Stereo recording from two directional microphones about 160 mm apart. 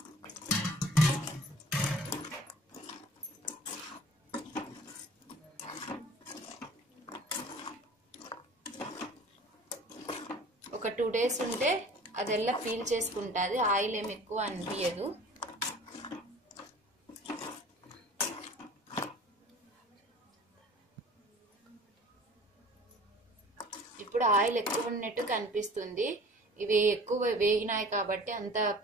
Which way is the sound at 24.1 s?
50° right (ahead or behind).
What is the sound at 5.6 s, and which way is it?
Wood, 35° left (ahead or behind).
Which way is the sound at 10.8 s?
50° right (ahead or behind).